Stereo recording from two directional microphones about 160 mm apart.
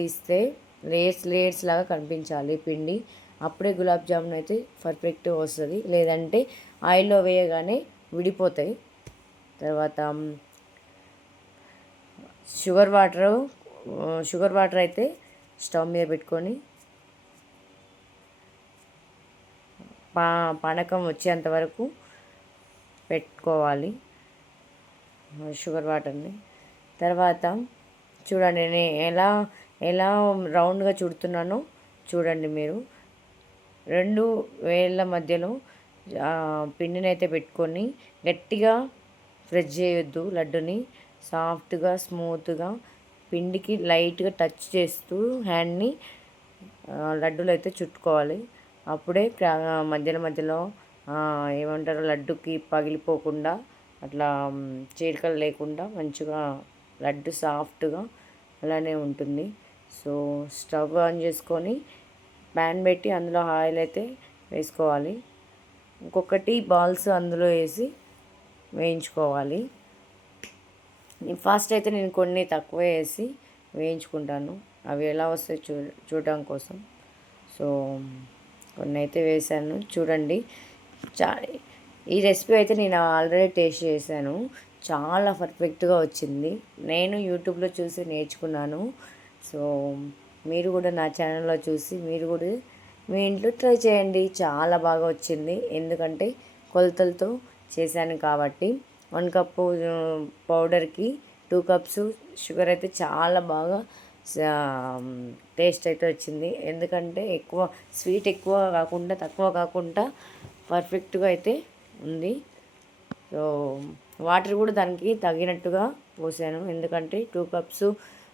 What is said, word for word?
ఇస్తే layers layers లాగా కనిపించాలి పిండి, అప్పుడే గులాబ్ జామున్ అయితే పర్ఫెక్ట్గా వస్తుంది. లేదంటే ఆయిల్లో వేయగానే విడిపోతాయి. తర్వాత షుగర్ వాటర్ షుగర్ వాటర్ అయితే స్టవ్ మీద పెట్టుకొని పా పానకం వచ్చేంత వరకు పెట్టుకోవాలి షుగర్ వాటర్ని. తర్వాత చూడండి నేను ఎలా ఎలా రౌండ్గా చుడుతున్నానో చూడండి మీరు. రెండు వేళ్ళ మధ్యలో పిండిని అయితే పెట్టుకొని గట్టిగా ప్రెస్ చేయొద్దు లడ్డుని, సాఫ్ట్గా స్మూత్గా పిండికి లైట్గా టచ్ చేస్తూ హ్యాండ్ని లడ్డూలు అయితే చుట్టుకోవాలి. అప్పుడే మధ్యలో మధ్యలో ఏమంటారు లడ్డుకి పగిలిపోకుండా అట్లా చీరికలు లేకుండా మంచిగా లడ్డు సాఫ్ట్గా అలానే ఉంటుంది. సో స్టవ్ ఆన్ చేసుకొని ప్యాన్ పెట్టి అందులో ఆయిల్ అయితే వేసుకోవాలి. ఇంకొకటి బాల్స్ అందులో వేసి వేయించుకోవాలి. ఫాస్ట్ అయితే నేను కొన్ని తక్కువ వేసి వేయించుకుంటాను, అవి ఎలా వస్తాయి చూ చూడడం కోసం. సో కొన్ని అయితే వేసాను చూడండి. చా ఈ రెసిపీ అయితే నేను ఆల్రెడీ టేస్ట్ చేశాను, చాలా పర్ఫెక్ట్గా వచ్చింది. నేను యూట్యూబ్లో చూసి నేర్చుకున్నాను. సో మీరు కూడా నా ఛానల్లో చూసి మీరు కూడా మీ ఇంట్లో ట్రై చేయండి. చాలా బాగా వచ్చింది, ఎందుకంటే కొలతలతో చేశాను కాబట్టి. One cup పౌడర్కి two cups sugar అయితే చాలా బాగా టేస్ట్ అయితే వచ్చింది. ఎందుకంటే ఎక్కువ స్వీట్ ఎక్కువ కాకుండా తక్కువ కాకుండా పర్ఫెక్ట్గా అయితే ఉంది. సో వాటర్ కూడా దానికి తగినట్టుగా పోసాను, ఎందుకంటే టూ కప్స్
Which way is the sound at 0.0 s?
20° left (ahead or behind).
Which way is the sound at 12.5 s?
15° left (ahead or behind).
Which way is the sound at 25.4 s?
10° left (ahead or behind).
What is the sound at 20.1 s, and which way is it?
Speech, 15° left (ahead or behind).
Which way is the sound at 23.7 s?
10° left (ahead or behind).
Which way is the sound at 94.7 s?
15° left (ahead or behind).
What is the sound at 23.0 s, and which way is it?
Speech, 10° left (ahead or behind).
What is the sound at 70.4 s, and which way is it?
Finger snapping, 90° right.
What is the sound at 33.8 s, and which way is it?
Speech, 5° left (ahead or behind).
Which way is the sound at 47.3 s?
10° left (ahead or behind).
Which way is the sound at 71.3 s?
10° left (ahead or behind).